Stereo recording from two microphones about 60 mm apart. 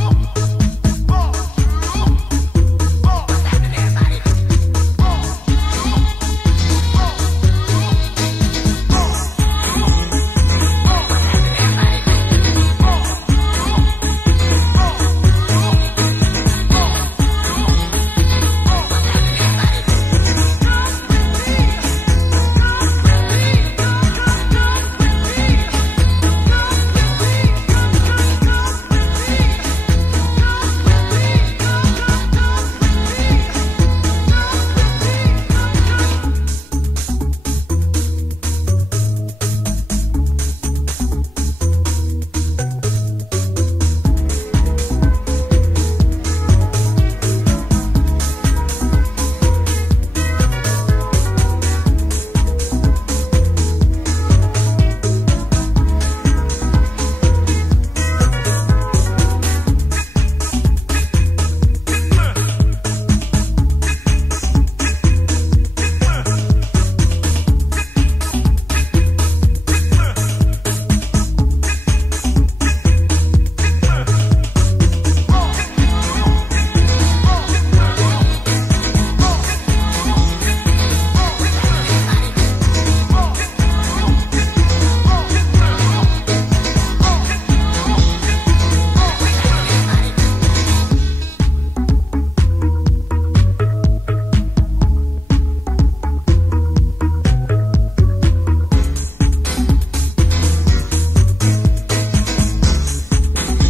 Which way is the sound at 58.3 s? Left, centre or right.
Left.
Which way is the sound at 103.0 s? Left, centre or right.
Left.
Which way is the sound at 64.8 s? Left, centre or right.
Left.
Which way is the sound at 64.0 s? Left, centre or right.
Left.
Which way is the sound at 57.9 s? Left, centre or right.
Left.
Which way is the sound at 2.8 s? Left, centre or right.
Left.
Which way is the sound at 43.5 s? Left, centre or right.
Left.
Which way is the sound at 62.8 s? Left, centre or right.
Left.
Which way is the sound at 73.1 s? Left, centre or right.
Left.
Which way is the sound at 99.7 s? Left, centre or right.
Left.